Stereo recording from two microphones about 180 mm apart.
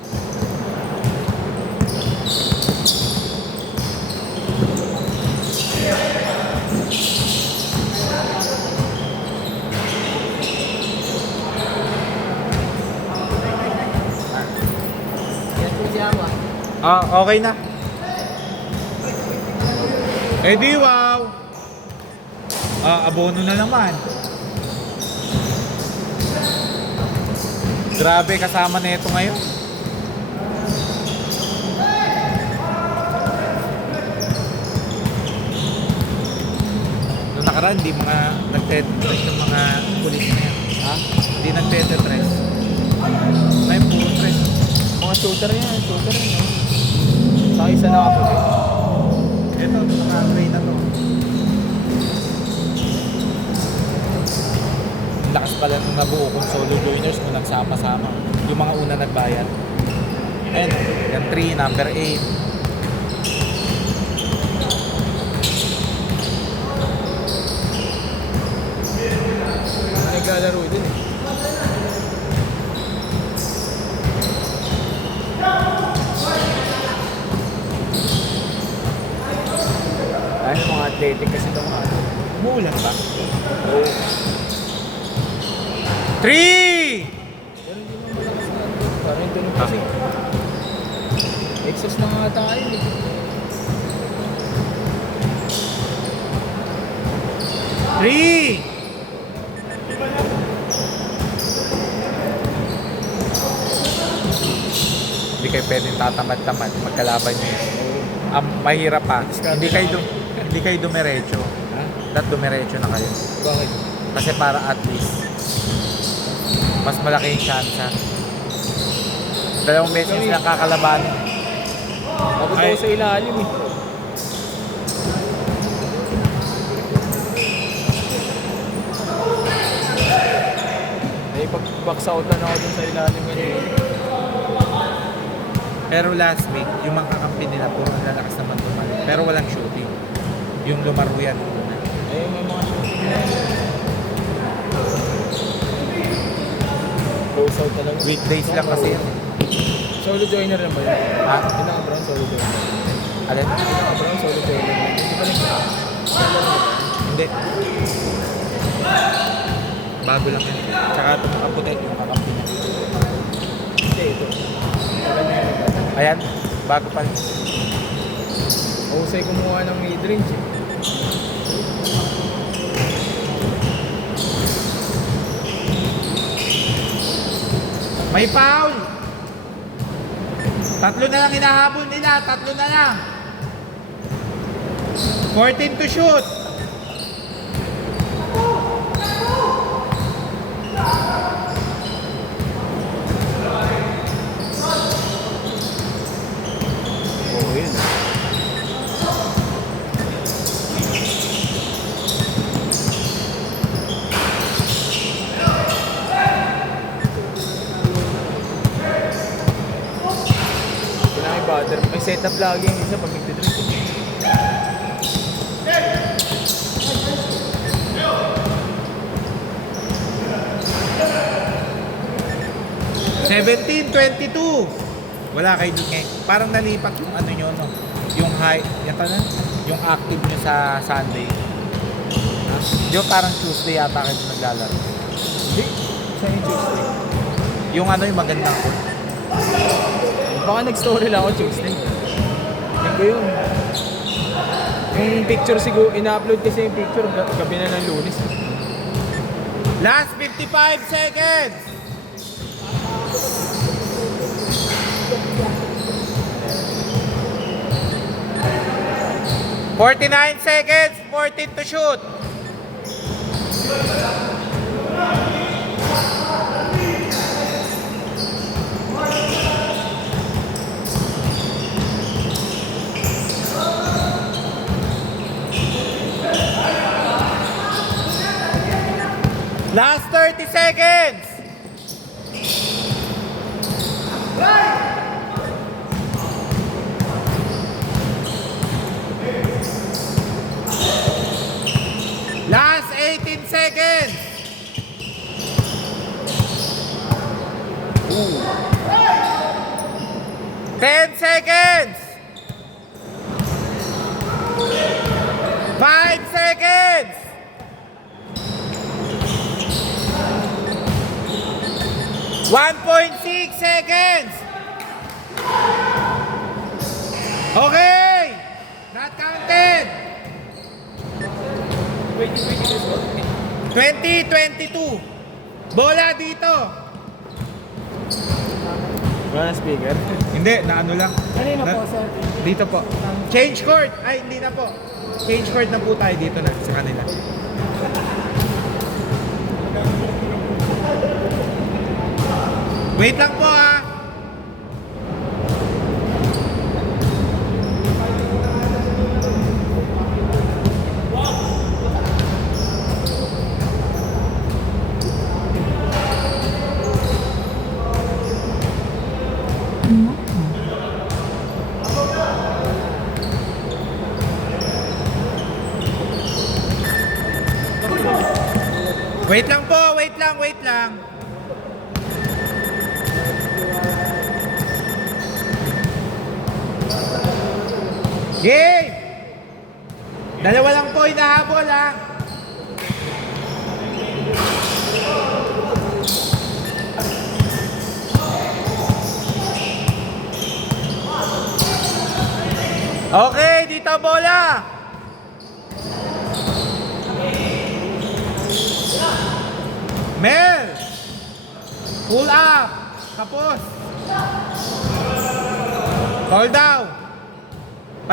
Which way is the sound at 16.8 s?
10° left (ahead or behind).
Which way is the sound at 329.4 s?
10° left (ahead or behind).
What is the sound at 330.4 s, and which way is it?
Speech, 65° right (ahead or behind).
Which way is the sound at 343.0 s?
70° right (ahead or behind).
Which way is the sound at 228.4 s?
55° right (ahead or behind).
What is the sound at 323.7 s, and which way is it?
A man's voice, 50° right (ahead or behind).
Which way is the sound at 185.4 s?
70° right (ahead or behind).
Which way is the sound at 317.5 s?
55° right (ahead or behind).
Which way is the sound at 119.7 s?
10° left (ahead or behind).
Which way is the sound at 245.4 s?
5° right (ahead or behind).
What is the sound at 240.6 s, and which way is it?
Speech, centre (ahead or behind).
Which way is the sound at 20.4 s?
65° right (ahead or behind).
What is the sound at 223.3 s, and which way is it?
A man's voice, 65° right (ahead or behind).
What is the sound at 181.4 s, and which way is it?
Music, 65° right (ahead or behind).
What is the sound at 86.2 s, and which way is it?
Cat, centre (ahead or behind).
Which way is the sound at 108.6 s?
10° right (ahead or behind).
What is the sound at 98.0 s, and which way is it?
Speech, 60° right (ahead or behind).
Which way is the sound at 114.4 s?
15° right (ahead or behind).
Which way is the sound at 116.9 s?
5° left (ahead or behind).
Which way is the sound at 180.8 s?
65° right (ahead or behind).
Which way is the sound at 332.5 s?
60° right (ahead or behind).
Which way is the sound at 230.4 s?
20° right (ahead or behind).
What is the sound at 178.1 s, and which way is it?
Speech, 60° right (ahead or behind).